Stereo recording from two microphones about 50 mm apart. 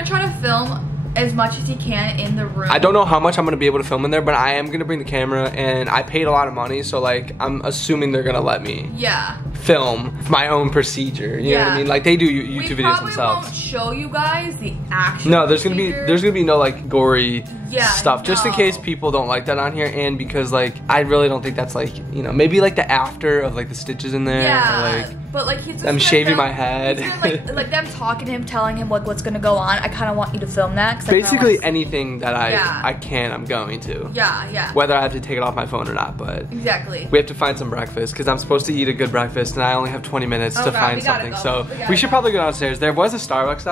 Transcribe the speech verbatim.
Try to film as much as you can in the room. I don't know how much I'm gonna be able to film in there, but I am gonna bring the camera, and I paid a lot of money, so like I'm assuming they're gonna let me yeah film my own procedure, you yeah. know what I mean? Like they do YouTube we videos themselves. We probably won't show you guys the actual No, there's procedure. gonna be there's gonna be no like gory yeah, stuff, no. just in case people don't like that on here, and because like I really don't think that's like, you know, maybe like the after of like the stitches in there, yeah, or, like but like he's I'm shaving them, my head, like, like them talking to him, telling him like what's gonna go on. I kind of want you to film that. Basically like, anything that I yeah. I can, I'm going to. Yeah, yeah. Whether I have to take it off my phone or not, but exactly. We have to find some breakfast because I'm supposed to eat a good breakfast, and I only have twenty minutes oh, to God, find something. Go. So we, we should go. probably go downstairs. There was a Starbucks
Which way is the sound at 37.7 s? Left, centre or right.
Left.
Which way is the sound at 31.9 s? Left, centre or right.
Centre.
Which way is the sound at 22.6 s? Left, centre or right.
Left.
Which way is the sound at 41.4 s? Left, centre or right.
Left.